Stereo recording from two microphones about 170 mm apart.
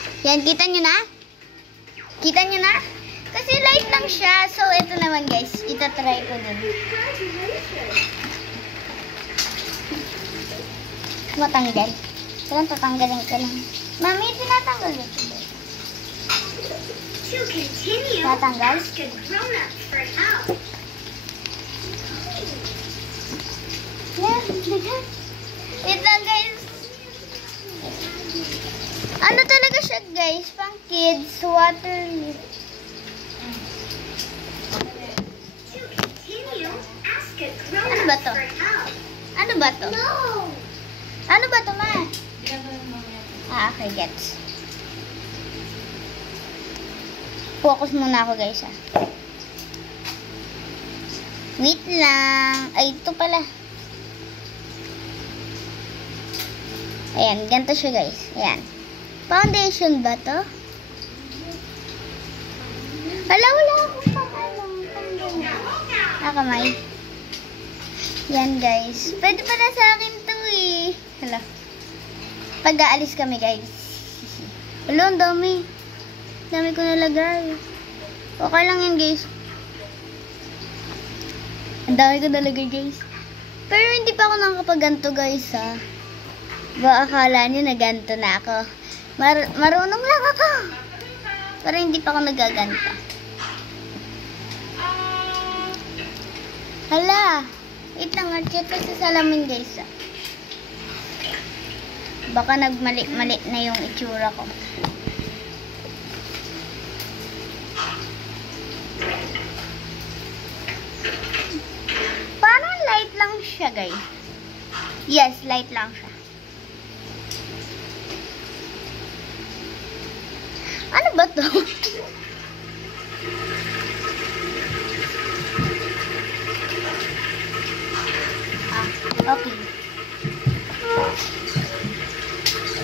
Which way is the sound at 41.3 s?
15° right (ahead or behind).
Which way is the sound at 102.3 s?
10° right (ahead or behind).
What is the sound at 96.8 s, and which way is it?
A child's voice, 15° right (ahead or behind).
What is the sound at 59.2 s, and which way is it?
A child's voice, 15° right (ahead or behind).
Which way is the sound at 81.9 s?
15° right (ahead or behind).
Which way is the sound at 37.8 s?
5° right (ahead or behind).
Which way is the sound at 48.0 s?
20° right (ahead or behind).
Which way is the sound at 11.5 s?
20° right (ahead or behind).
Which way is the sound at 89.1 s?
15° right (ahead or behind).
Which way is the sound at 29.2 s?
20° right (ahead or behind).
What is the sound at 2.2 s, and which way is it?
A child's voice, 20° right (ahead or behind).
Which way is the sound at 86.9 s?
10° right (ahead or behind).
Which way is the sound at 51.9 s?
15° right (ahead or behind).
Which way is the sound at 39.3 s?
10° right (ahead or behind).